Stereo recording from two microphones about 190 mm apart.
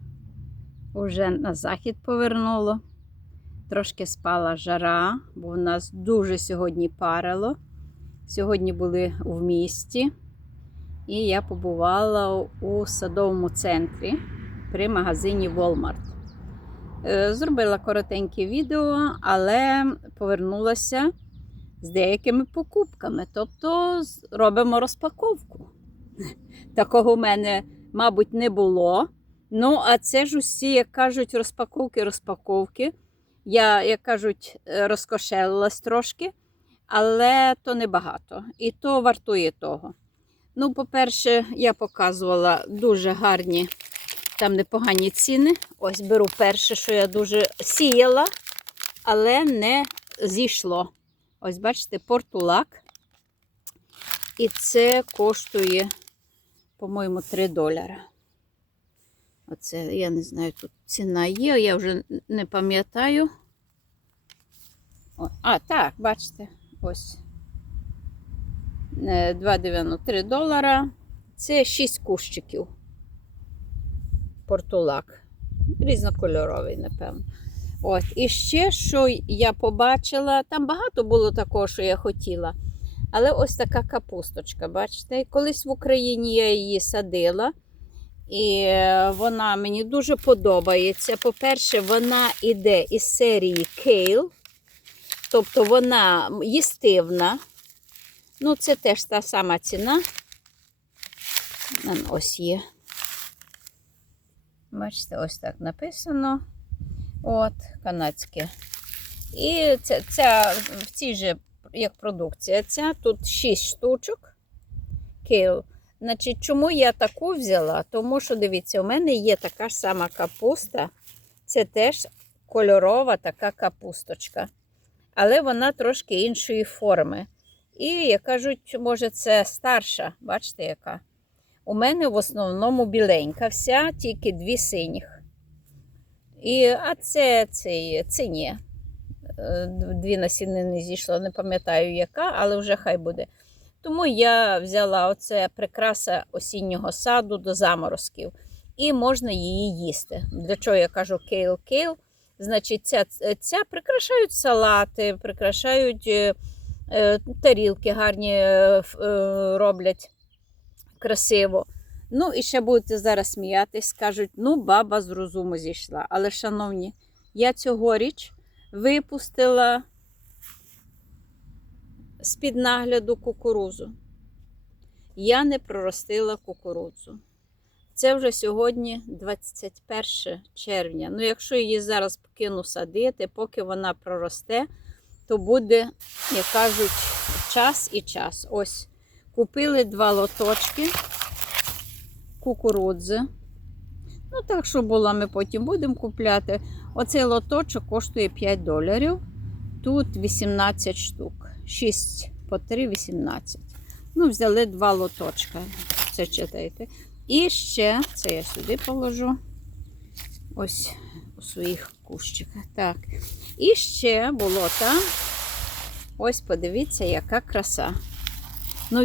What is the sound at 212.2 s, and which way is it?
Speech, 40° left (ahead or behind).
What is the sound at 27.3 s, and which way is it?
Speech, 5° left (ahead or behind).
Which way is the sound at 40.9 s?
10° left (ahead or behind).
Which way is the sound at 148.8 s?
10° left (ahead or behind).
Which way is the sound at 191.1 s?
15° right (ahead or behind).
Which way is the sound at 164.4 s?
30° left (ahead or behind).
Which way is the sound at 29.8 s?
30° left (ahead or behind).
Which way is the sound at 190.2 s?
15° left (ahead or behind).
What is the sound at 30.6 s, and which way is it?
Speech, 5° left (ahead or behind).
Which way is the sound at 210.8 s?
35° left (ahead or behind).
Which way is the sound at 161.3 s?
5° left (ahead or behind).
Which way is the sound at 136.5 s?
10° left (ahead or behind).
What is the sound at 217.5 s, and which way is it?
Speech, 30° left (ahead or behind).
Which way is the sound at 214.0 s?
30° left (ahead or behind).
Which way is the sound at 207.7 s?
35° left (ahead or behind).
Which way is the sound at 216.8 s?
25° left (ahead or behind).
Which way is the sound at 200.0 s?
10° left (ahead or behind).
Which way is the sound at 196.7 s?
10° left (ahead or behind).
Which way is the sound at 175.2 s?
Centre (ahead or behind).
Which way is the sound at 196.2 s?
30° left (ahead or behind).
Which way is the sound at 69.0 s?
5° left (ahead or behind).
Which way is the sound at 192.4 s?
10° left (ahead or behind).